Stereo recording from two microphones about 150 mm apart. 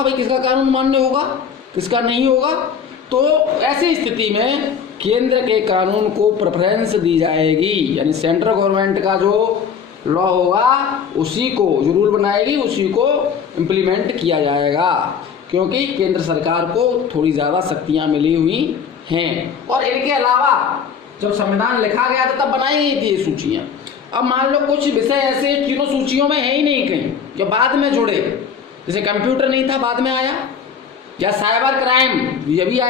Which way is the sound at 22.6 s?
40° right (ahead or behind).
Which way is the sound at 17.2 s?
35° right (ahead or behind).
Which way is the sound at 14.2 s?
35° right (ahead or behind).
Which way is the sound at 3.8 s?
40° right (ahead or behind).